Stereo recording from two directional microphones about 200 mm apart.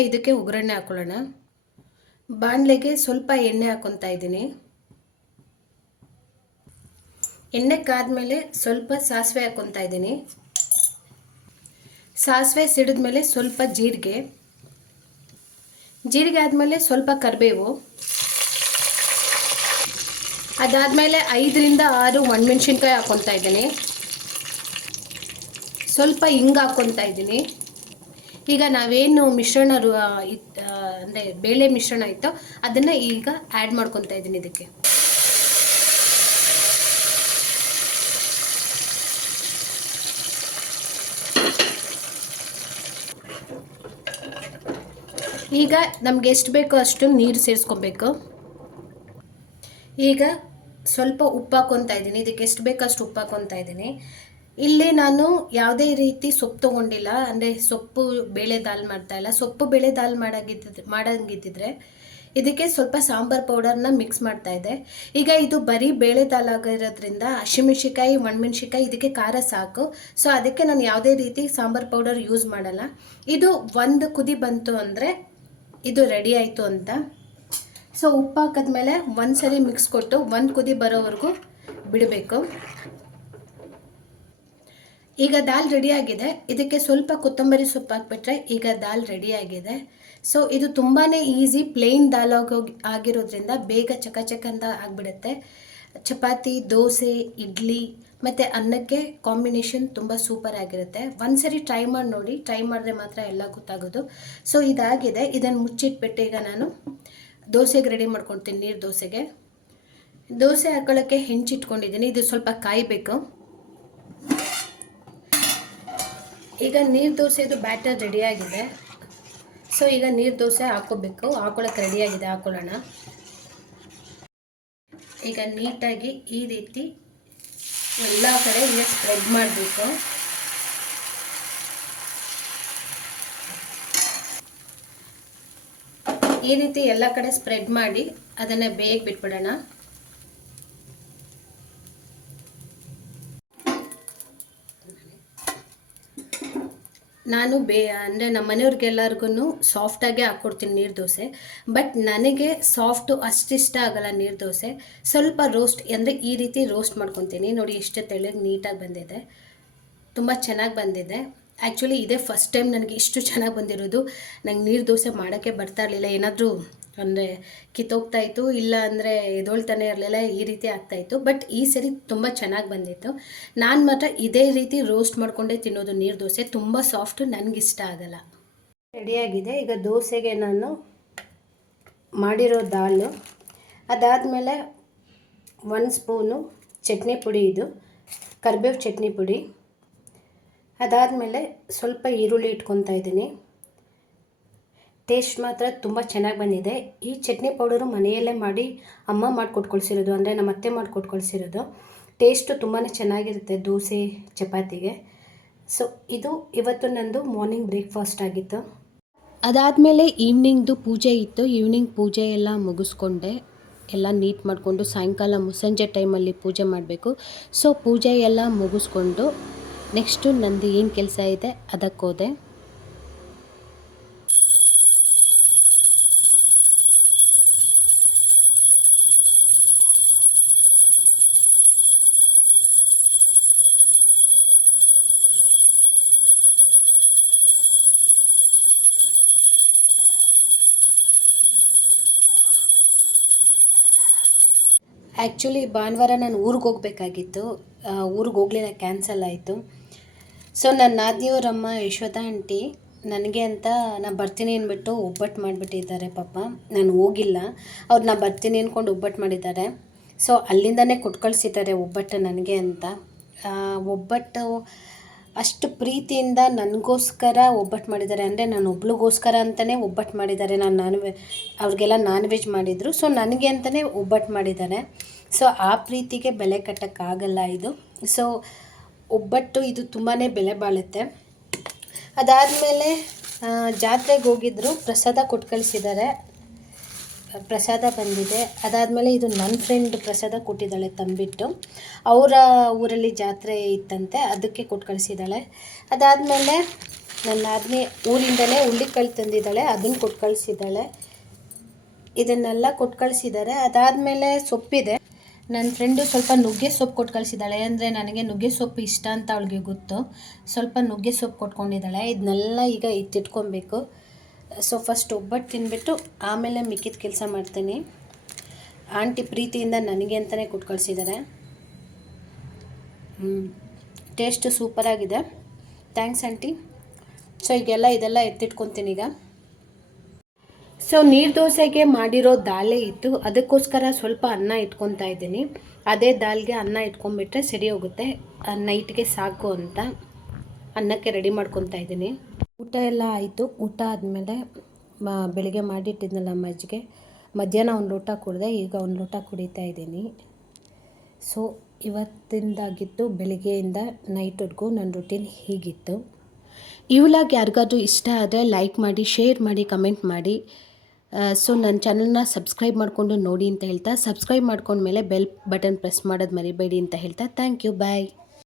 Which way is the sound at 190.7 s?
15° left (ahead or behind).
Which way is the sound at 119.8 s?
50° right (ahead or behind).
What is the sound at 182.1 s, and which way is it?
A woman's voice, 15° left (ahead or behind).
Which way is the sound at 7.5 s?
55° left (ahead or behind).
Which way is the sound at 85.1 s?
55° left (ahead or behind).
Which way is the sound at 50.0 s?
55° left (ahead or behind).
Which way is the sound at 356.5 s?
30° left (ahead or behind).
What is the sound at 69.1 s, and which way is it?
A woman's voice, 55° left (ahead or behind).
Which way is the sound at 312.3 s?
25° left (ahead or behind).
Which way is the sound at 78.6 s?
45° left (ahead or behind).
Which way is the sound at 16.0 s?
60° left (ahead or behind).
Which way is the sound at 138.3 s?
55° left (ahead or behind).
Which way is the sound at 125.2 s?
55° left (ahead or behind).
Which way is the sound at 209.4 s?
30° left (ahead or behind).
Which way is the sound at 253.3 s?
5° left (ahead or behind).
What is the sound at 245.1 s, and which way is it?
A woman's voice, centre (ahead or behind).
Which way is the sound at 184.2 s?
15° left (ahead or behind).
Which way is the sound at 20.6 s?
60° left (ahead or behind).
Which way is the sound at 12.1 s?
60° left (ahead or behind).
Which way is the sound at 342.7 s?
25° right (ahead or behind).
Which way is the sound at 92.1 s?
55° left (ahead or behind).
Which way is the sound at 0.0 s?
60° left (ahead or behind).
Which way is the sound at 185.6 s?
15° left (ahead or behind).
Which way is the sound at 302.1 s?
5° left (ahead or behind).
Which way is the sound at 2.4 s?
60° left (ahead or behind).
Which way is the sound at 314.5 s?
20° left (ahead or behind).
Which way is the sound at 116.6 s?
45° right (ahead or behind).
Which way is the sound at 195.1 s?
15° left (ahead or behind).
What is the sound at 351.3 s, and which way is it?
A woman's voice, 20° right (ahead or behind).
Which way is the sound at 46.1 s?
55° left (ahead or behind).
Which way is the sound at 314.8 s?
Centre (ahead or behind).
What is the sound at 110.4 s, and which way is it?
A woman's voice, 60° left (ahead or behind).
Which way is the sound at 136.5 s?
60° left (ahead or behind).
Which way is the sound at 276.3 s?
5° left (ahead or behind).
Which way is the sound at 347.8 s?
20° right (ahead or behind).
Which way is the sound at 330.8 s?
10° right (ahead or behind).